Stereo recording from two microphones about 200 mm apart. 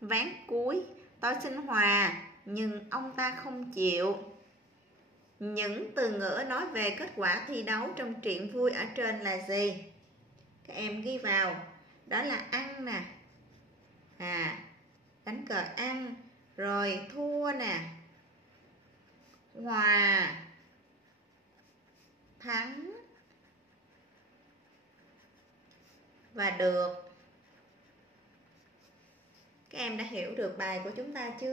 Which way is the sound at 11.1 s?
15° right (ahead or behind).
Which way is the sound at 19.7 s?
15° right (ahead or behind).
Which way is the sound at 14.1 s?
15° right (ahead or behind).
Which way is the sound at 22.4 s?
15° right (ahead or behind).